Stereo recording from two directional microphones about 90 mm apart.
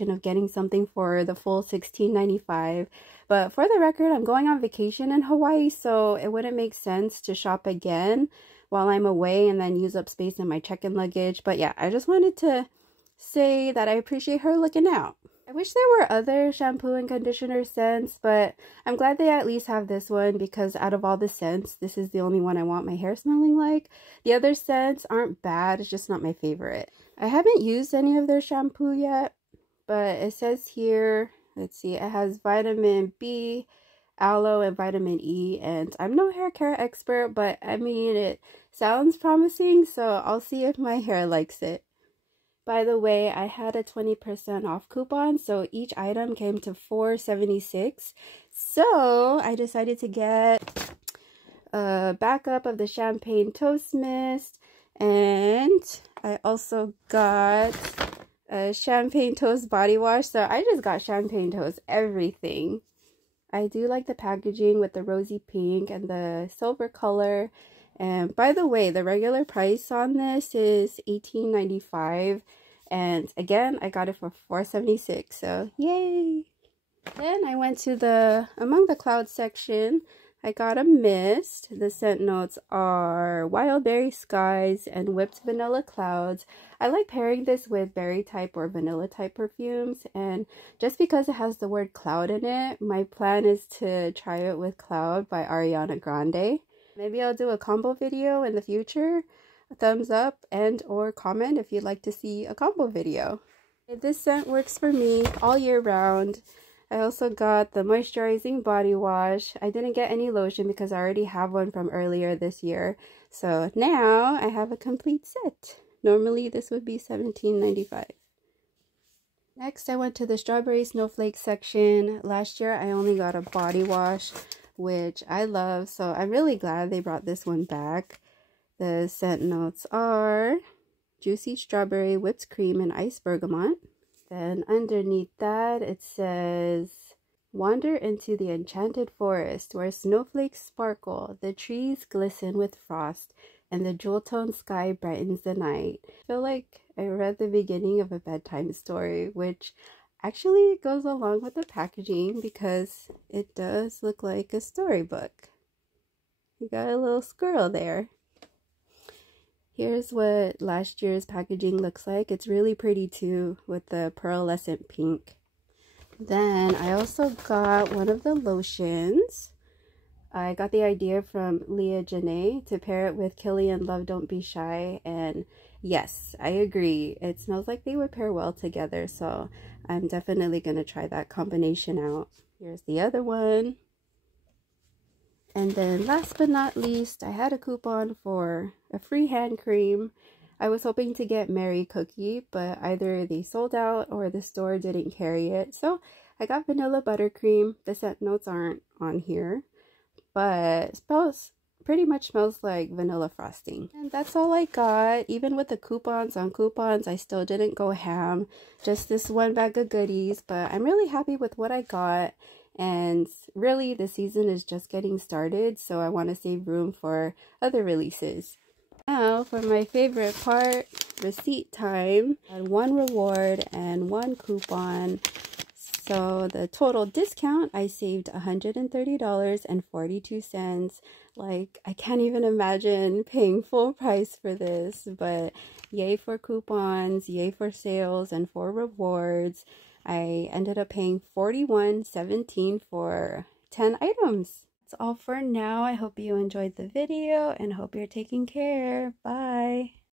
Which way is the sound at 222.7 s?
35° right (ahead or behind).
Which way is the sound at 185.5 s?
25° right (ahead or behind).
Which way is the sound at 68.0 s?
35° right (ahead or behind).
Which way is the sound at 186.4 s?
75° right (ahead or behind).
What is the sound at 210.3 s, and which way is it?
Speech, 35° right (ahead or behind).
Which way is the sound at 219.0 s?
75° right (ahead or behind).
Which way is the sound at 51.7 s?
35° right (ahead or behind).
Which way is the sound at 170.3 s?
15° right (ahead or behind).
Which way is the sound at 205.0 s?
30° right (ahead or behind).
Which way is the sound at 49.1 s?
80° right.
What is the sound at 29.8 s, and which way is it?
Speech, 30° right (ahead or behind).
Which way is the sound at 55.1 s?
90° right.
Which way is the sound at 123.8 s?
65° right (ahead or behind).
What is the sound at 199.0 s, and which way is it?
Speech, 35° right (ahead or behind).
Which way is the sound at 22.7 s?
25° right (ahead or behind).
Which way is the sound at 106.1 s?
40° right (ahead or behind).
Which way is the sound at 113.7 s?
40° right (ahead or behind).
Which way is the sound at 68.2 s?
30° right (ahead or behind).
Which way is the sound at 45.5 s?
25° right (ahead or behind).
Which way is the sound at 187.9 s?
25° right (ahead or behind).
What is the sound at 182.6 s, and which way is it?
Speech, 35° right (ahead or behind).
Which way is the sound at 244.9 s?
15° right (ahead or behind).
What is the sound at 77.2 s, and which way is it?
Speech, 90° right.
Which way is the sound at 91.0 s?
25° right (ahead or behind).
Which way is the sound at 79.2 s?
35° right (ahead or behind).